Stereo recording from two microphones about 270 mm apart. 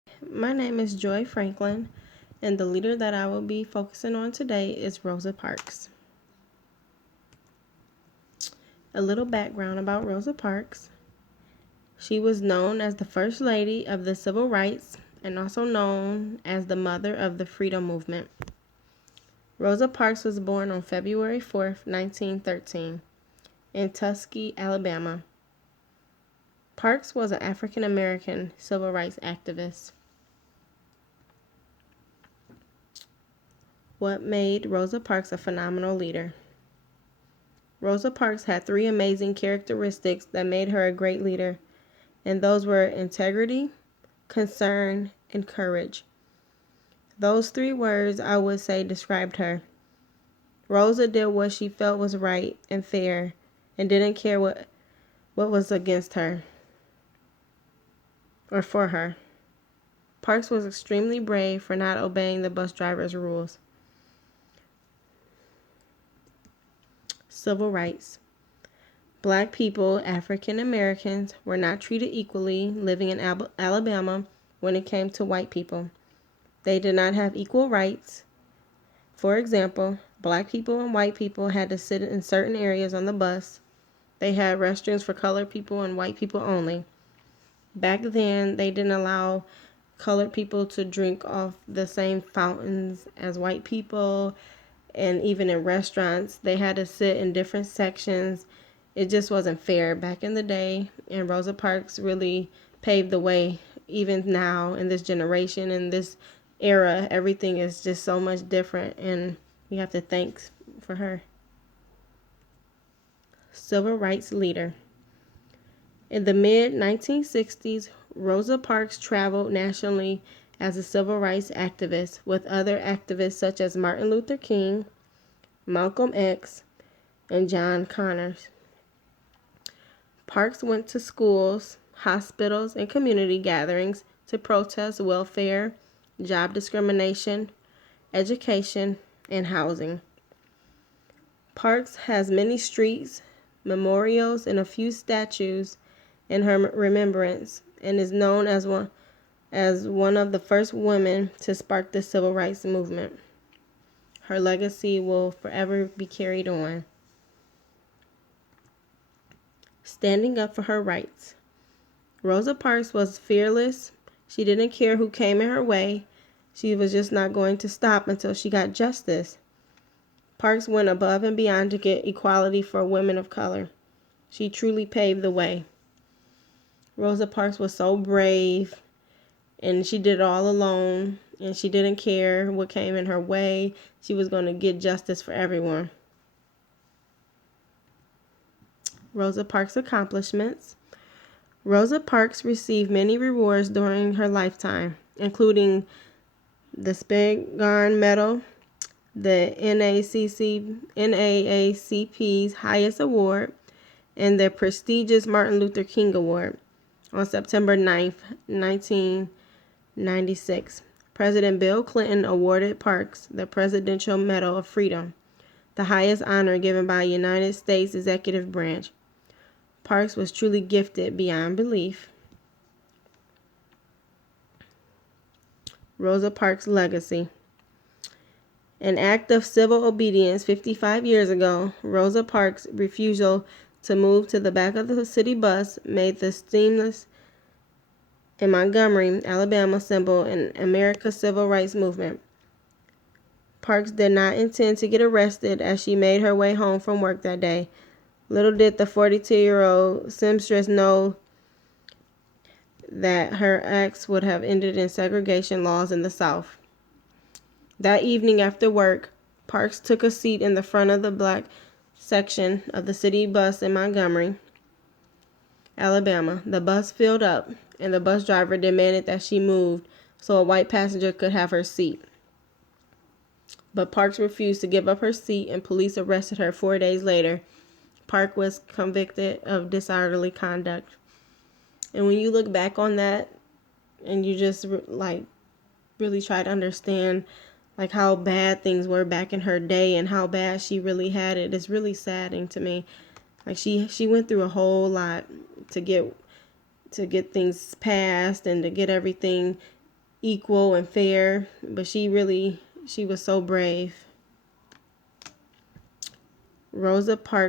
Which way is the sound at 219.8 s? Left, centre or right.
Left.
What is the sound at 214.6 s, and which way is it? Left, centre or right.
Speech, left.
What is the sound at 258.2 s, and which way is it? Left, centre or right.
Speech, centre.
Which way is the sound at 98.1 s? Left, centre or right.
Left.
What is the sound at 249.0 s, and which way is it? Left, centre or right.
A woman's voice, left.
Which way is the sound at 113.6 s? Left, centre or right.
Left.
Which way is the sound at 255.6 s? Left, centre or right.
Left.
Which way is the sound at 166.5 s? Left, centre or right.
Centre.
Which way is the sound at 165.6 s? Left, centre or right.
Left.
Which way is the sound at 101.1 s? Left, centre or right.
Left.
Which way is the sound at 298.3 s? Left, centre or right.
Left.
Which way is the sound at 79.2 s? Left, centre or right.
Left.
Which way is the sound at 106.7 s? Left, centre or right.
Left.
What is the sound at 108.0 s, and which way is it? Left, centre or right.
Speech, left.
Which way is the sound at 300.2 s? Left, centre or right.
Centre.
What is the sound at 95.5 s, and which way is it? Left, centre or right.
Speech, left.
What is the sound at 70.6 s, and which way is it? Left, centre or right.
Speech, left.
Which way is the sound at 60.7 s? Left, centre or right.
Centre.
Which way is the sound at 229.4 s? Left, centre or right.
Centre.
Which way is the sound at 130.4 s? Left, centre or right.
Left.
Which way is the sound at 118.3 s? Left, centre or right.
Left.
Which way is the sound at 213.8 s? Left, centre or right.
Centre.